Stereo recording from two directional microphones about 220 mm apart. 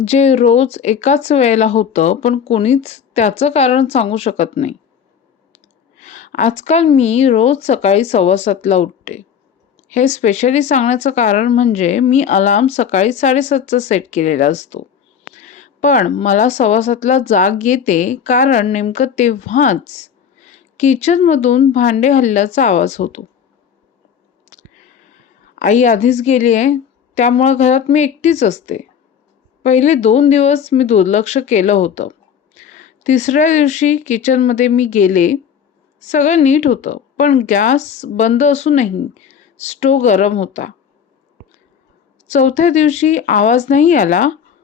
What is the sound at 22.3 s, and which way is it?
A woman's voice, 30° left (ahead or behind).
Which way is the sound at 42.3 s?
35° left (ahead or behind).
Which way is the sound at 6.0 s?
35° left (ahead or behind).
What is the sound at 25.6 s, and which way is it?
A woman's voice, 35° left (ahead or behind).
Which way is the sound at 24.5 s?
35° left (ahead or behind).